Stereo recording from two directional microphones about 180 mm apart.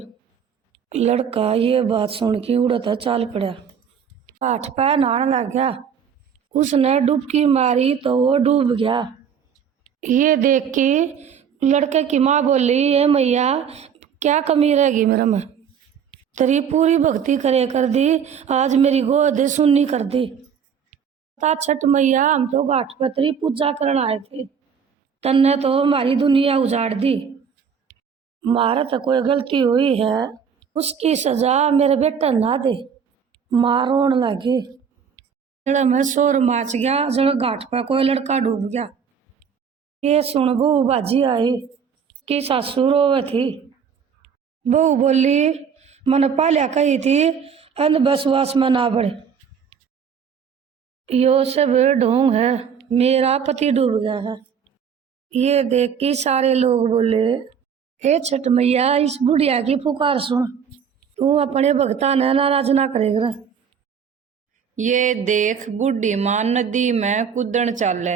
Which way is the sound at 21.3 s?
40° right (ahead or behind).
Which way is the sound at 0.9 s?
35° right (ahead or behind).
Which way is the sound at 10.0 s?
45° right (ahead or behind).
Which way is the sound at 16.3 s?
40° right (ahead or behind).